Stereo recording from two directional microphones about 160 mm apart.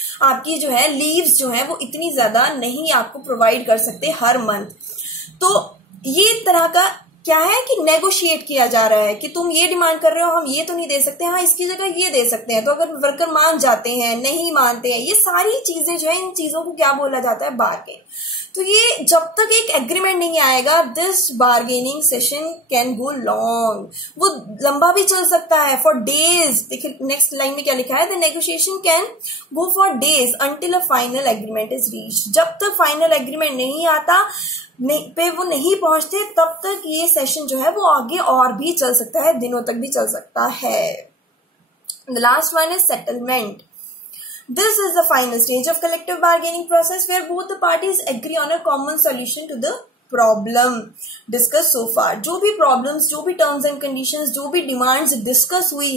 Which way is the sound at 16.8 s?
25° left (ahead or behind).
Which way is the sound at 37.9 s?
20° left (ahead or behind).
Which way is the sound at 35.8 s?
20° left (ahead or behind).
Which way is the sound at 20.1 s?
25° left (ahead or behind).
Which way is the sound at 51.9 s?
20° left (ahead or behind).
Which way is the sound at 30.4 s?
20° left (ahead or behind).